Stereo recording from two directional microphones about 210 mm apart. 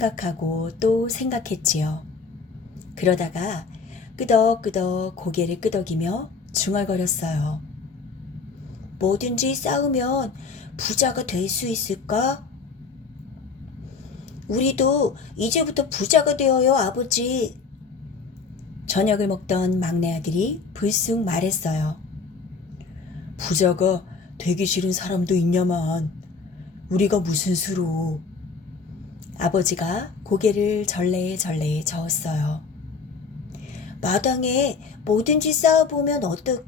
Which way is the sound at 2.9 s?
35° left (ahead or behind).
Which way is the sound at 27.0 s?
35° left (ahead or behind).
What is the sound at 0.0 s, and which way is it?
A woman's voice, 35° left (ahead or behind).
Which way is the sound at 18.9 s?
35° left (ahead or behind).